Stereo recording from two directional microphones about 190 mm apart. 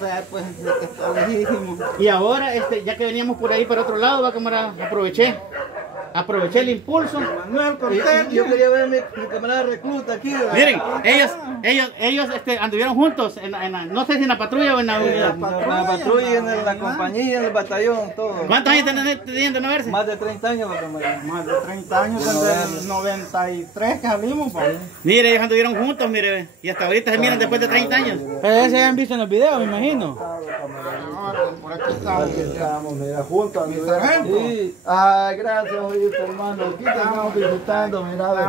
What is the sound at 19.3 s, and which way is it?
Speech, 65° right (ahead or behind).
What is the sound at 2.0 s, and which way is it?
A man's voice, 20° right (ahead or behind).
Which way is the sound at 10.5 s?
65° right (ahead or behind).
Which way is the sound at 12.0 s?
10° right (ahead or behind).